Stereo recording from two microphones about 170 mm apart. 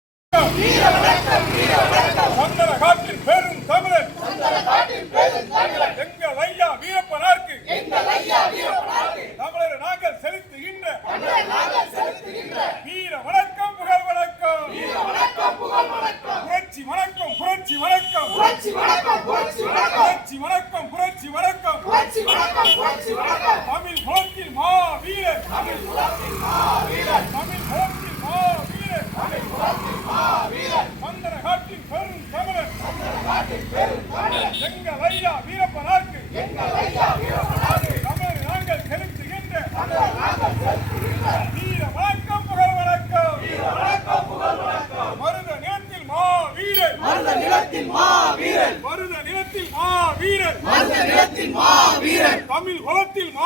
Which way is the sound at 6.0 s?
15° right (ahead or behind).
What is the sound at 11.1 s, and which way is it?
Chatter, 40° right (ahead or behind).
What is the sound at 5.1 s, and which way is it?
Chatter, 35° right (ahead or behind).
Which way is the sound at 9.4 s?
20° right (ahead or behind).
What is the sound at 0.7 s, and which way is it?
Vehicle, 20° right (ahead or behind).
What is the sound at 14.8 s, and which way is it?
Chatter, 25° right (ahead or behind).